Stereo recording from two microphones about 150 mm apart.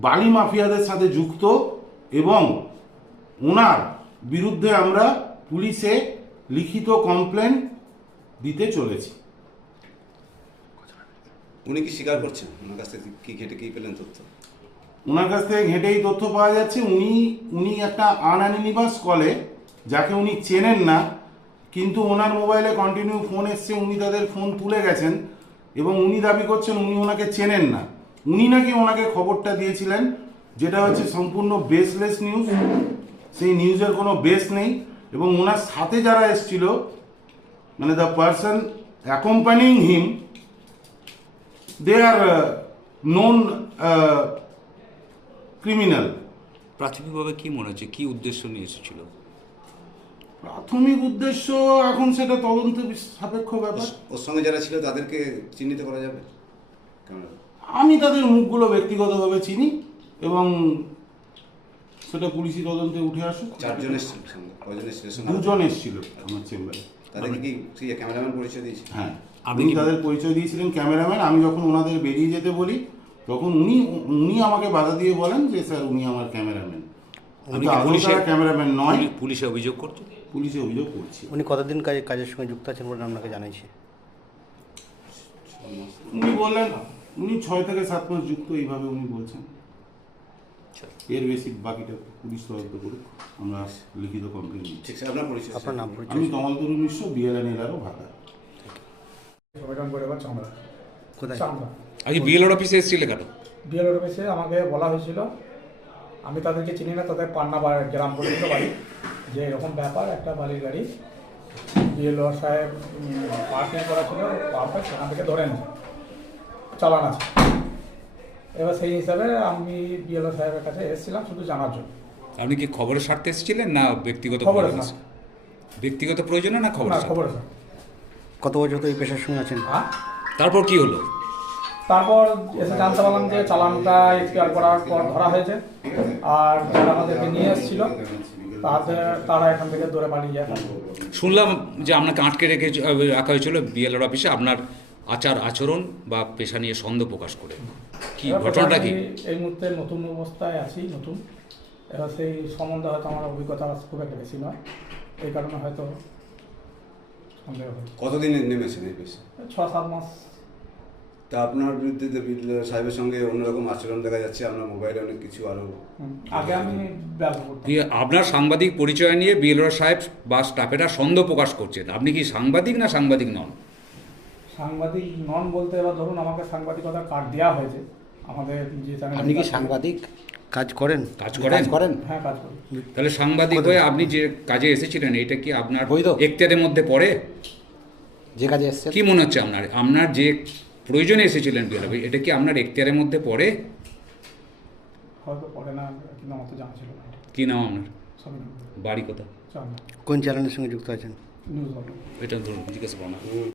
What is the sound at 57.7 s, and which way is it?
Speech, 10° right (ahead or behind).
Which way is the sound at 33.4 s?
10° right (ahead or behind).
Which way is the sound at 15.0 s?
15° right (ahead or behind).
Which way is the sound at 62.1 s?
5° right (ahead or behind).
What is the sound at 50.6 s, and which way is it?
Speech, 10° right (ahead or behind).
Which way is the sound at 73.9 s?
10° right (ahead or behind).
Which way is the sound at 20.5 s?
10° right (ahead or behind).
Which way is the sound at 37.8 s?
10° right (ahead or behind).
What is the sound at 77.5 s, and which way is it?
A man's voice, 65° right (ahead or behind).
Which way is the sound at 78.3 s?
10° right (ahead or behind).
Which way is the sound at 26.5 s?
10° right (ahead or behind).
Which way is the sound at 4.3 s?
15° right (ahead or behind).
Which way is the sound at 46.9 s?
65° right (ahead or behind).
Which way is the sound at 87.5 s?
10° right (ahead or behind).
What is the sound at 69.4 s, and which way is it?
A man's voice, 60° right (ahead or behind).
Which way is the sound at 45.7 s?
10° right (ahead or behind).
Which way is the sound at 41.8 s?
10° right (ahead or behind).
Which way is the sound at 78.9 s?
65° right (ahead or behind).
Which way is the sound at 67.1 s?
55° right (ahead or behind).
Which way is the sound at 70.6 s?
10° right (ahead or behind).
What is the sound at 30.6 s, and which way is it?
A man's voice, 10° right (ahead or behind).